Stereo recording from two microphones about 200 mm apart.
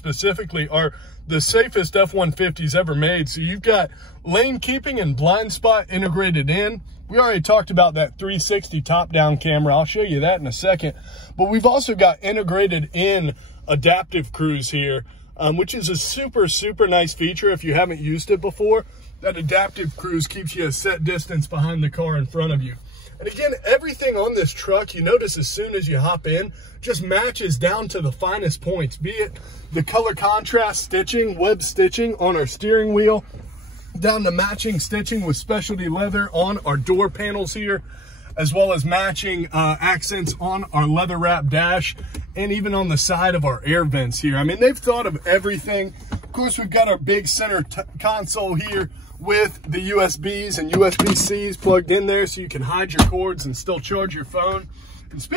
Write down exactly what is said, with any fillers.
specifically are the safest F one fifties ever made. So you've got lane keeping and blind spot integrated in. We already talked about that three sixty top-down camera. I'll show you that in a second. But we've also got integrated in adaptive cruise here, um, which is a super, super nice feature if you haven't used it before. That adaptive cruise keeps you a set distance behind the car in front of you. And again, everything on this truck, you notice as soon as you hop in, just matches down to the finest points, be it the color contrast stitching, web stitching on our steering wheel, down to matching stitching with specialty leather on our door panels here, as well as matching uh, accents on our leather wrap dash and even on the side of our air vents here. I mean, they've thought of everything. Of course, we've got our big center t console here with the U S Bs and U S B Cs plugged in there so you can hide your cords and still charge your phone. And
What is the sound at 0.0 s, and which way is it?
Speech, 25° left (ahead or behind).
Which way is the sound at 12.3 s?
25° left (ahead or behind).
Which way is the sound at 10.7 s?
60° left (ahead or behind).